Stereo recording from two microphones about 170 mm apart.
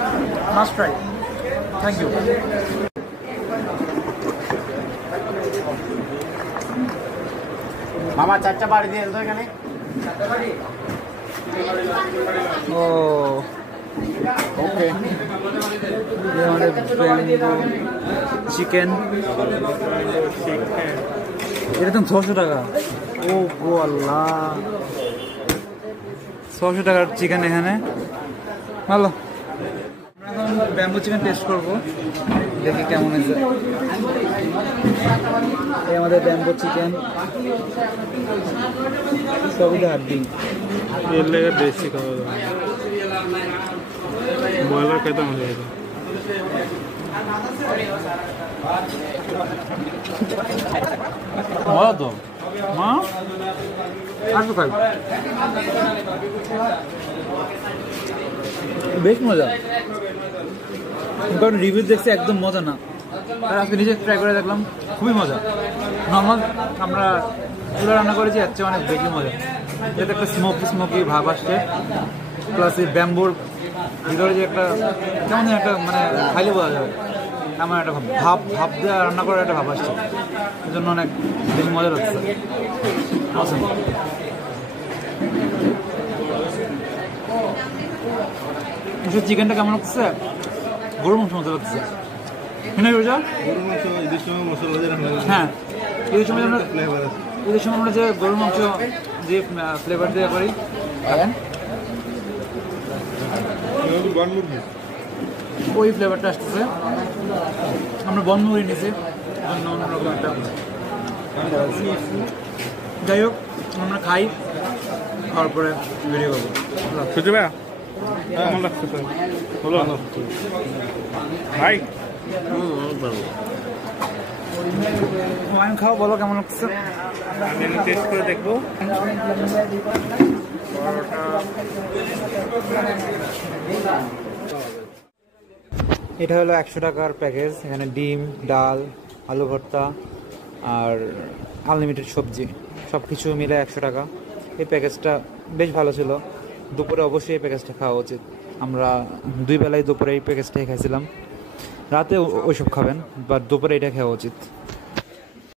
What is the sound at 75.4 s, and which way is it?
Speech, 5° left (ahead or behind).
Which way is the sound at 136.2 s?
50° right (ahead or behind).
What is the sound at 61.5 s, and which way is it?
A man's voice, 15° left (ahead or behind).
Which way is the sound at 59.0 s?
10° left (ahead or behind).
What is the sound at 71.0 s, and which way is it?
A man's voice, 10° left (ahead or behind).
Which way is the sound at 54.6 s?
5° left (ahead or behind).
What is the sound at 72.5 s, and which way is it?
A man's voice, 10° left (ahead or behind).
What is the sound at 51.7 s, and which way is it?
A man's voice, 5° left (ahead or behind).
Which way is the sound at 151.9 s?
40° right (ahead or behind).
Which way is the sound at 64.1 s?
10° left (ahead or behind).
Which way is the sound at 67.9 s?
5° left (ahead or behind).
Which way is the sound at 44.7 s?
Centre (ahead or behind).